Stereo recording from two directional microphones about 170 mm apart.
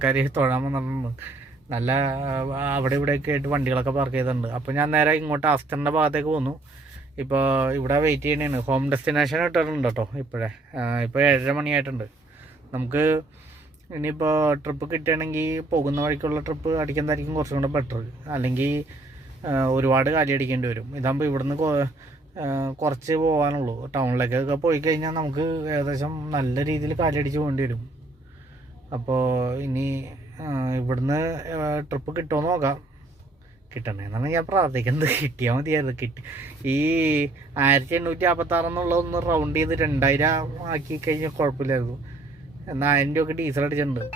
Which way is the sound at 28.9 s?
15° right (ahead or behind).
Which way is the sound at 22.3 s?
15° right (ahead or behind).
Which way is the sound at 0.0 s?
10° right (ahead or behind).